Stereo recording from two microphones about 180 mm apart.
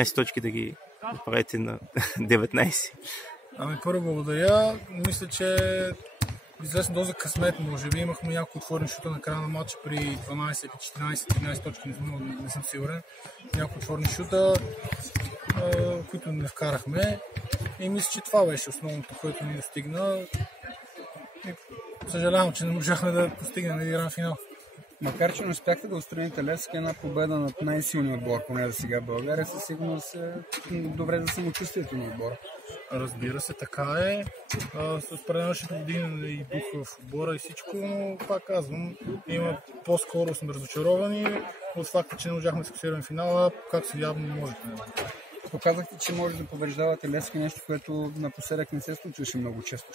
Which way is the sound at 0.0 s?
10° left (ahead or behind).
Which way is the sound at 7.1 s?
Centre (ahead or behind).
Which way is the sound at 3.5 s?
5° right (ahead or behind).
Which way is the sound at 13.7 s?
25° left (ahead or behind).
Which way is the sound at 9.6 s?
25° left (ahead or behind).